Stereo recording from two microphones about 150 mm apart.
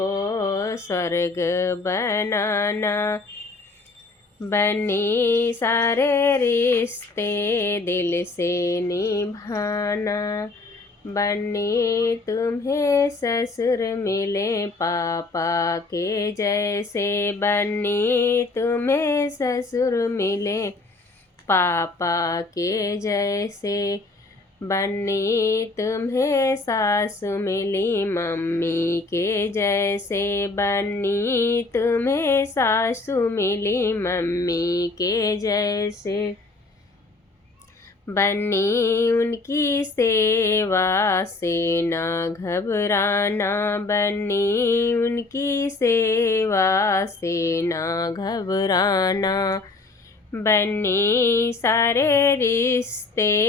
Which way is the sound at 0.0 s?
25° left (ahead or behind).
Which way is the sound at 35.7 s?
20° left (ahead or behind).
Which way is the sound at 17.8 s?
15° left (ahead or behind).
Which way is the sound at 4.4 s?
15° left (ahead or behind).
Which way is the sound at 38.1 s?
20° left (ahead or behind).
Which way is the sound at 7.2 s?
15° left (ahead or behind).